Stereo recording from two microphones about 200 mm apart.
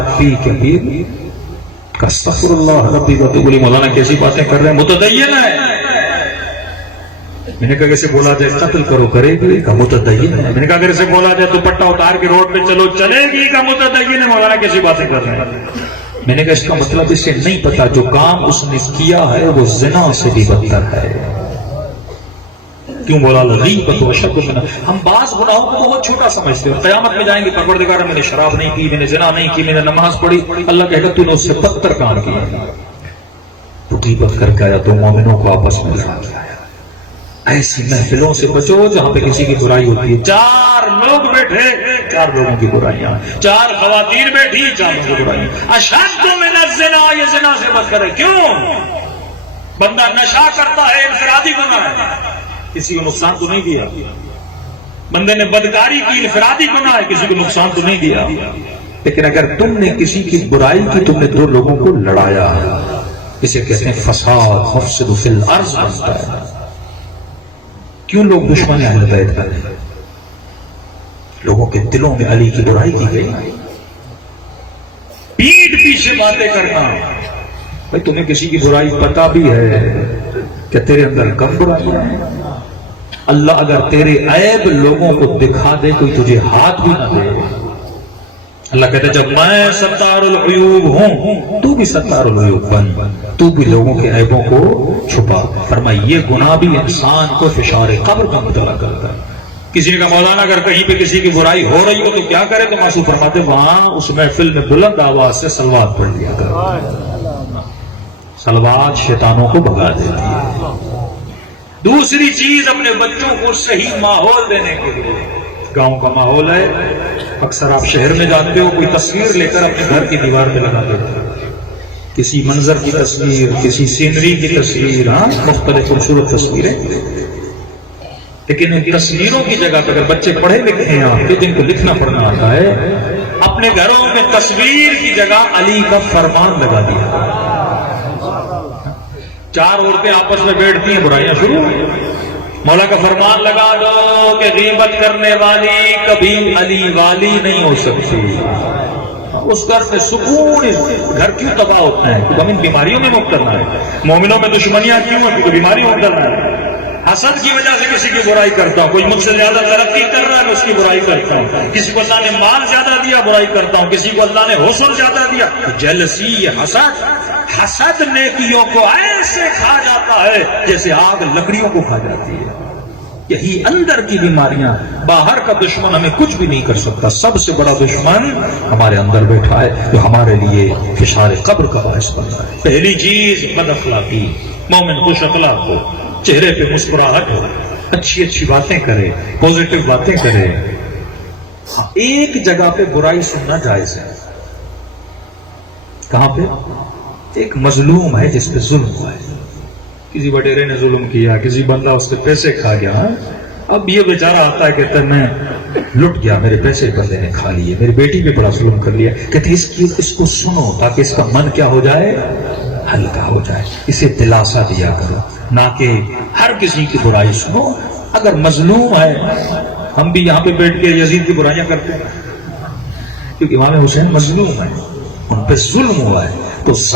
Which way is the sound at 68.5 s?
50° left (ahead or behind).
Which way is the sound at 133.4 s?
50° left (ahead or behind).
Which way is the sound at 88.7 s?
50° left (ahead or behind).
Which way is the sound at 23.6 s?
45° left (ahead or behind).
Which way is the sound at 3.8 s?
45° left (ahead or behind).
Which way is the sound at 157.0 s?
45° left (ahead or behind).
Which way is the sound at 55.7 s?
45° left (ahead or behind).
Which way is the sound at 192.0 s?
45° left (ahead or behind).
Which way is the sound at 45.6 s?
50° left (ahead or behind).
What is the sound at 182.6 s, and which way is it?
A man's voice, 45° left (ahead or behind).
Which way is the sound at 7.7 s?
50° left (ahead or behind).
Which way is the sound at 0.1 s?
50° left (ahead or behind).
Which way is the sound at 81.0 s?
50° left (ahead or behind).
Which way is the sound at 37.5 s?
50° left (ahead or behind).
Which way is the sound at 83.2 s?
50° left (ahead or behind).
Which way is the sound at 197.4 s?
50° left (ahead or behind).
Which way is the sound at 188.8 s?
50° left (ahead or behind).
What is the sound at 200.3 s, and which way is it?
A man's voice, 50° left (ahead or behind).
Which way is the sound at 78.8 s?
50° left (ahead or behind).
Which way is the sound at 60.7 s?
45° left (ahead or behind).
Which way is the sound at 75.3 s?
45° left (ahead or behind).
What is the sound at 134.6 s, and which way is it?
A man's voice, 50° left (ahead or behind).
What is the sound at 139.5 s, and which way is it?
A man's voice, 45° left (ahead or behind).